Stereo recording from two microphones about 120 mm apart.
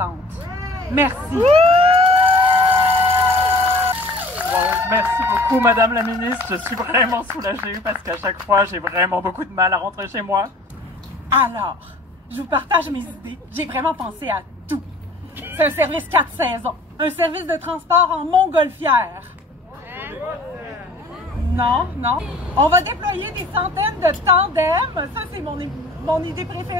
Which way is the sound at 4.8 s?
20° right (ahead or behind).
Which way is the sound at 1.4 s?
55° right (ahead or behind).